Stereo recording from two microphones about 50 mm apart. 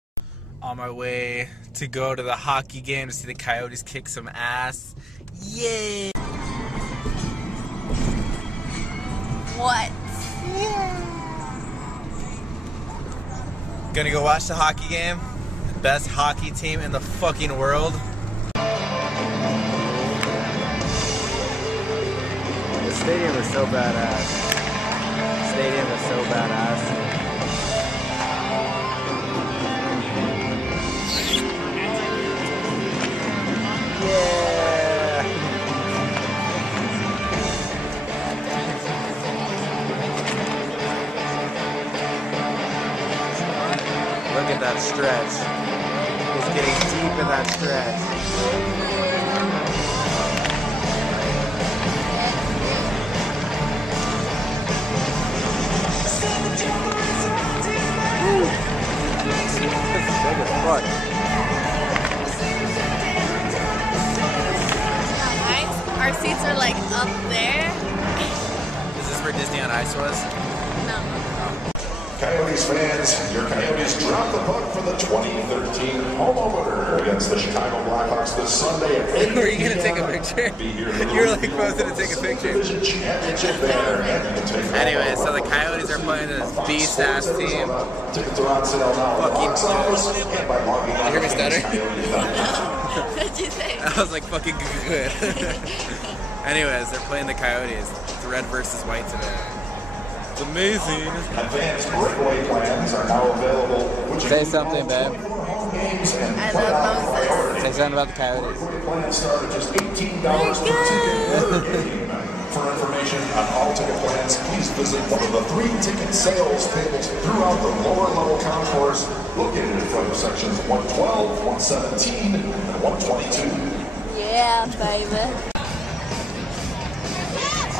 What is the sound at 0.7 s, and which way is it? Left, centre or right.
Speech, centre.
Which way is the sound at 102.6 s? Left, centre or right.
Left.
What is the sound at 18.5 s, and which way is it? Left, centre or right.
Music, centre.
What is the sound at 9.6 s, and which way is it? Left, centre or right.
Speech, centre.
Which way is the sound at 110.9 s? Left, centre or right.
Centre.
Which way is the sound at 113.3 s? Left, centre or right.
Centre.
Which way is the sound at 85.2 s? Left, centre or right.
Centre.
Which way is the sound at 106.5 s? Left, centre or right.
Centre.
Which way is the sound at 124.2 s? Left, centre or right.
Left.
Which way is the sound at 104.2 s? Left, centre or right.
Right.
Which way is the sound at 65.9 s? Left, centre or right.
Centre.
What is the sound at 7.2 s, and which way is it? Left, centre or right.
Music, left.